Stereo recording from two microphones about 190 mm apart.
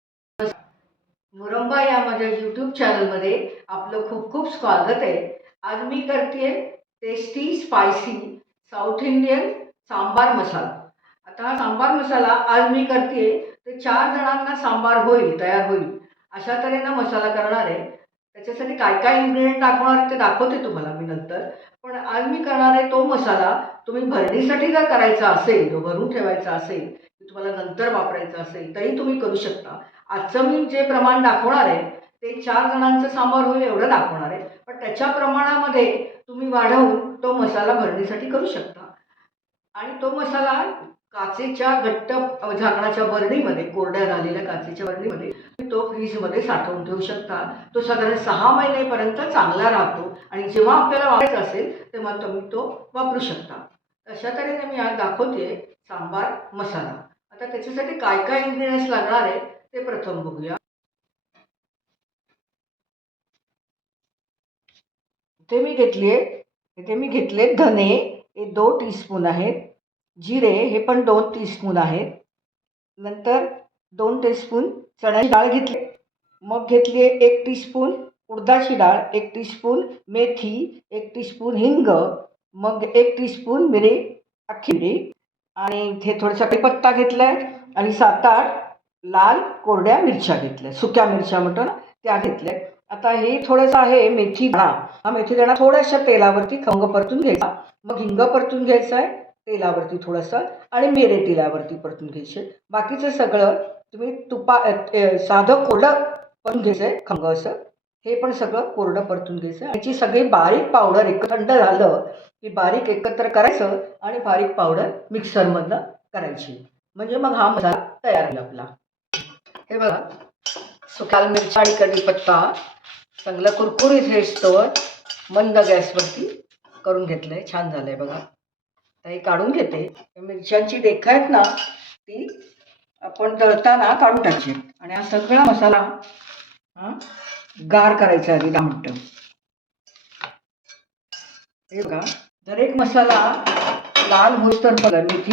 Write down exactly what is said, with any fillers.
मुरंबा या माझ्या यूट्यूब चॅनलमध्ये आपलं खूप खूप स्वागत आहे। आज मी करते tasty spicy south Indian sambar मसाला। आता हा सांबार मसाला आज मी करते तर चार जणांना सांबार होईल तयार होईल अशा तऱ्हेनं मसाला करणार आहे। त्याच्यासाठी काय काय इन्ग्रेडियंट दाखवणार ते दाखवते तुम्हाला मी नंतर। पण आज मी करणार आहे तो मसाला तुम्ही भरणीसाठी जर करायचा असेल, जो भरून ठेवायचा असेल, तुम्हाला नंतर वापरायचा असेल तरी तुम्ही करू शकता। आजचं मी जे प्रमाण दाखवणार आहे ते चार जणांचं सांबार होईल एवढं दाखवणार आहे, पण त्याच्या प्रमाणामध्ये तुम्ही वाढवून तो मसाला भरणीसाठी करू शकता। आणि तो मसाला काचेच्या घट्ट झाकणाच्या बरणीमध्ये, कोरड्या झालेल्या काचेच्या बरणीमध्ये तो फ्रीजमध्ये साठवून ठेवू शकता। तो साधारण सहा महिनेपर्यंत चांगला राहतो आणि जेव्हा आपल्याला वापरायचा असेल तेव्हा तुम्ही तो वापरू शकता। अशा तऱ्हेने मी आज दाखवते सांबार मसाला। आता त्याच्यासाठी काय काय इन्ग्रेडियंट्स लागणार आहे ते प्रथम बघूया। ते मी घेतले इथे मी घेतले धने, हे दोन टीस्पून आहेत। जिरे हे पण दोन टीस्पून आहेत। नंतर दोन टीस्पून चण्याची डाळ घेतली। मग घेतली एक टीस्पून उडदाची डाळ, एक टीस्पून मेथी, एक टीस्पून हिंग, मग एक टीस्पून मिरी, अख्खी मिरी, आणि इथे थोडासा कढीपत्ता घेतलाय आणि सात आठ लाल कोरड्या मिरच्या घेतल्या, सुक्या मिरच्या म्हणतो ना त्या घेतल्या। आता हे थोडंसं आहे मेथी दाणा, हा मेथी दाणा थोड्याशा तेलावरती खंग परतून घ्यायचा, मग हिंग परतून घ्यायचा आहे तेलावरती थोडंसं, आणि मिरे तेलावरती परतून घ्यायचे। बाकीचं सगळं तुम्ही तुपा साधं कोरडं परतून घ्यायचं आहे खंग असं, हे पण सगळं कोरडं परतून घ्यायचं। याची सगळी बारीक पावडर एक थंड झालं की बारीक एकत्र करायचं आणि बारीक पावडर मिक्सरमधनं करायची, म्हणजे मग हा मसाला तयार होईल आपला। हे बघा सुक्या मिरच्या आणि कढीपत्ता चांगलं कुरकुरीत हे स्टोर मंद गॅसवरती करून घेतलं आहे, छान झालं आहे बघा। हे काढून घेते, मिरच्यांची देठं आहेत ना ती आपण तळताना काढून टाकायची आणि हा सगळा मसाला हा गार करायचा आधी दहा मिनटं। हे बघा जर एक मसाला लाल होईस्तोवर बघा, मेथी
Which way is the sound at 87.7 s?
20° right (ahead or behind).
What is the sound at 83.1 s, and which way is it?
A woman's voice, 20° right (ahead or behind).